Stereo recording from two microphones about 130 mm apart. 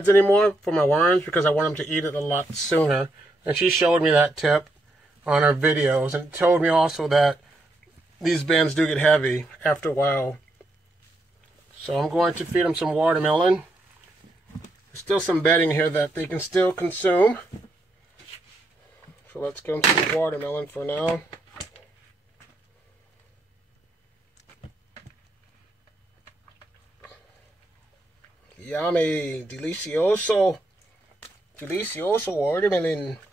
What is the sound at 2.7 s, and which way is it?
Speech, centre (ahead or behind).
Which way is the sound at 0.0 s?
15° left (ahead or behind).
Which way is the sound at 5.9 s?
15° right (ahead or behind).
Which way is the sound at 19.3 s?
15° left (ahead or behind).